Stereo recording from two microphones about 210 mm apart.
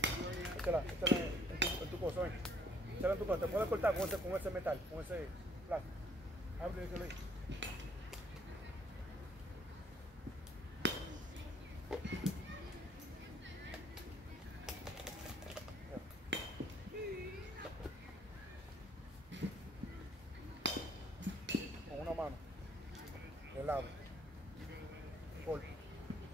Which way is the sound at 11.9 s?
Centre (ahead or behind).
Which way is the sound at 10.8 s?
60° right (ahead or behind).